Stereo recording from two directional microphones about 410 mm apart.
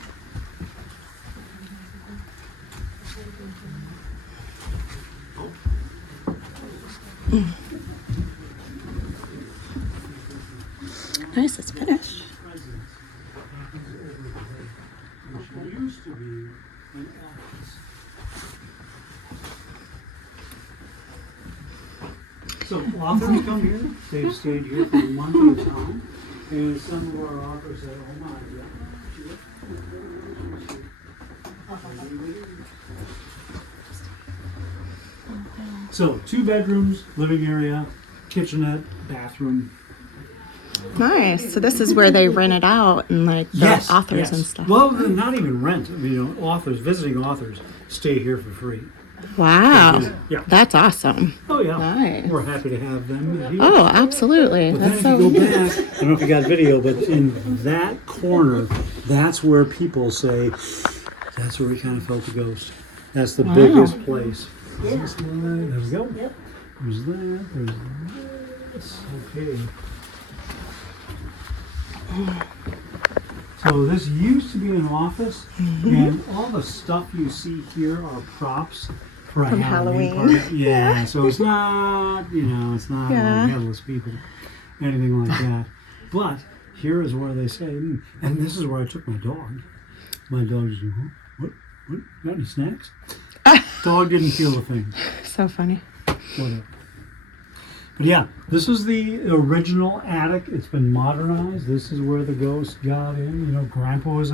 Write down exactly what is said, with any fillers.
Nice, it's finished. So authors come here, they've stayed here for a month at a time, and some of our authors say, oh my God. So two bedrooms, living area, kitchenette, bathroom. Nice. So this is where they rent it out and like the yes, authors yes. and stuff. Well, not even rent. I mean, you know, authors, visiting authors stay here for free. Wow. Yeah. yeah. That's awesome. Oh, yeah. Nice. We're happy to have them here. Oh, absolutely. But that's so neat. Go back, I don't know if you got video, but in that corner, that's where people say, that's where we kind of felt the ghost. That's the wow. biggest place. Yeah. There we go. Yep. There's that. There's this. Okay. So this used to be an office, mm-hmm. and all the stuff you see here are props for a From Halloween, Halloween. party. Yeah, so it's not, you know, it's not yeah. like headless people, anything like that. But here is where they say, mm, and this is where I took my dog. My dog just, what, what, got any snacks? Dog didn't feel a thing. So funny. Whatever. But yeah, this is the original attic. It's been modernized. This is where the ghost got in. You know, Grandpa was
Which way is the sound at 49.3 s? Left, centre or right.
Left.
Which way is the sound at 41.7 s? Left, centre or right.
Centre.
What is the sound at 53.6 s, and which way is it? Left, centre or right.
Speech, centre.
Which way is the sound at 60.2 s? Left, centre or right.
Right.